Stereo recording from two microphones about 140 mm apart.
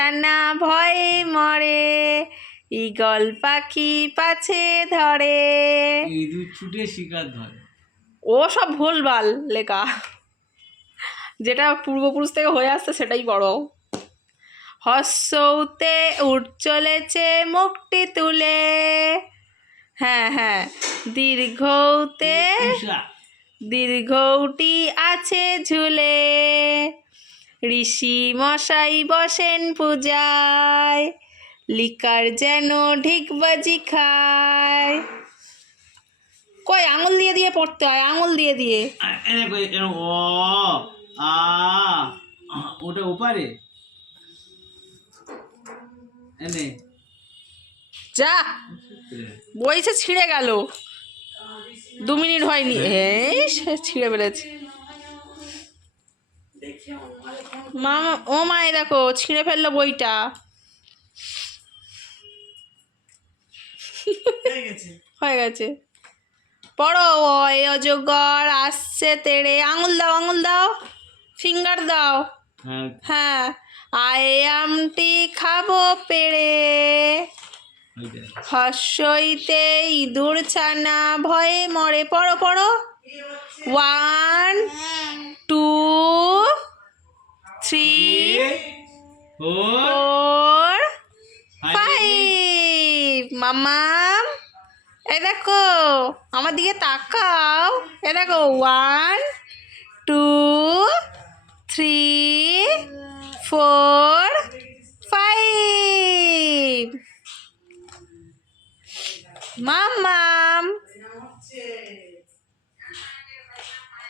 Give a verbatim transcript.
ডানা ভয়ে মরে, ঈগল পাখি পাছে ধরে, ইঁদুর ছুটে শিকার ধরে। ও সব ভুলভাল লেখা, যেটা পূর্বপুরুষ থেকে হয়ে আসছে সেটাই পড়ো। হর্ষৌতে উঠ চলেছে মুখটি তুলে, হ্যাঁ হ্যাঁ, দীর্ঘৌতে দীর্ঘটি আছে ঝুলে, ঋষি মশাই বসেন পূজায়, লিকার যেন ঢিকবাজি খায়। কই আঙুল দিয়ে দিয়ে পড়তে হয়, আঙুল দিয়ে দিয়ে। ওটা ওপারে যা বইছে, ছিঁড়ে গেল, দু মিনিট হয়নি, হ্যাঁ সে ছিঁড়ে ফেলেছে। মা ও মায়ে দেখো ছিঁড়ে ফেললো বইটা। হয়ে গেছে, পড়ো। ওই অজগর আসছে তেড়ে, আঙুল দাও আঙুল দাও, ফিঙ্গার দাও, হ্যাঁ, আয়ে আমটি খাবো পেড়ে, হর্ষইতে ইঁদুর ছানা ভয়ে মরে। পড়ো পড়ো। One two three four five. মাম্মাম এ দেখো আমার দিকে তাকাও, এ দেখো one two three four five. মাম্মাম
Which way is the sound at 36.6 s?
60° right (ahead or behind).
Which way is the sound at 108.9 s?
35° right (ahead or behind).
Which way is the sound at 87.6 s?
20° right (ahead or behind).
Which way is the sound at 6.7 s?
65° right (ahead or behind).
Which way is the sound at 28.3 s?
25° right (ahead or behind).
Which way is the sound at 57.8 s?
40° right (ahead or behind).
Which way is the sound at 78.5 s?
35° right (ahead or behind).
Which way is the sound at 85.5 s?
35° right (ahead or behind).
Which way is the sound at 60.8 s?
30° right (ahead or behind).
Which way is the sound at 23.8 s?
25° right (ahead or behind).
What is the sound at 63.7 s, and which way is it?
Giggle, 50° right (ahead or behind).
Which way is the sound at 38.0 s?
50° right (ahead or behind).